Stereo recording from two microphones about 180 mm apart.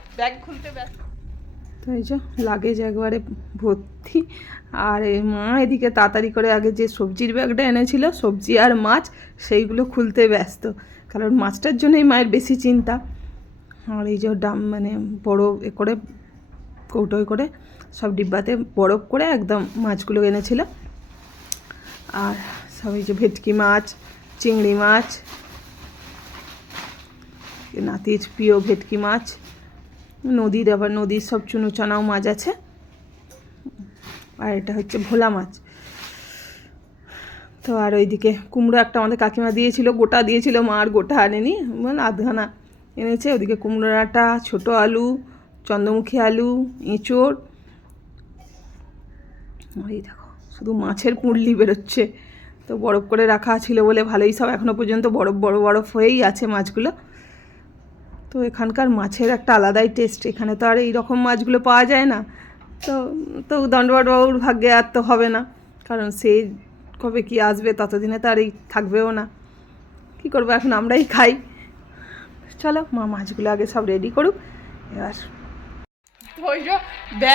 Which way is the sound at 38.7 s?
15° left (ahead or behind).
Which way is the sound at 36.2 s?
15° left (ahead or behind).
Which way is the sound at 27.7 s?
15° left (ahead or behind).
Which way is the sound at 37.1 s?
15° left (ahead or behind).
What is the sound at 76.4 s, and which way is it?
A woman's voice, 10° right (ahead or behind).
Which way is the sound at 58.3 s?
15° left (ahead or behind).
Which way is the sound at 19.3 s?
15° left (ahead or behind).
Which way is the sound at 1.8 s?
15° left (ahead or behind).